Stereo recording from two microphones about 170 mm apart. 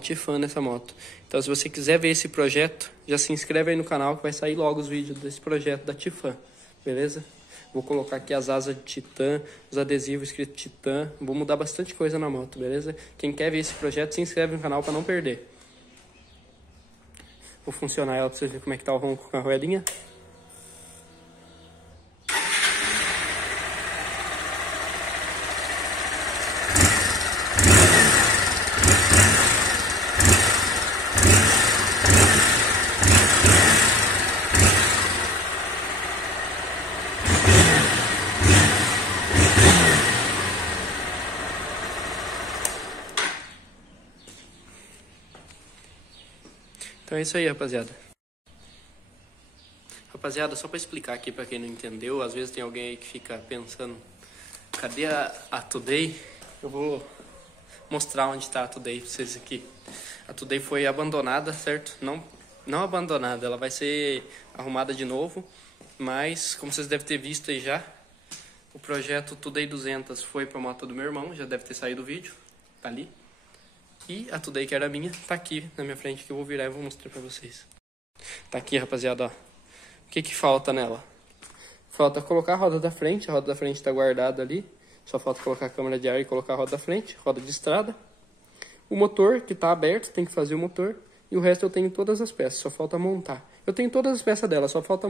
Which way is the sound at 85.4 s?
5° right (ahead or behind).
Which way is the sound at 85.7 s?
20° right (ahead or behind).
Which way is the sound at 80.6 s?
20° right (ahead or behind).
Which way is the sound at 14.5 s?
15° right (ahead or behind).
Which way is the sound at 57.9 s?
Centre (ahead or behind).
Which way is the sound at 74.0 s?
Centre (ahead or behind).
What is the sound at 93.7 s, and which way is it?
Speech, 25° right (ahead or behind).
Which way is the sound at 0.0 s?
5° right (ahead or behind).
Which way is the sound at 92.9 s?
15° right (ahead or behind).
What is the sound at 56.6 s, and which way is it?
Speech, 20° right (ahead or behind).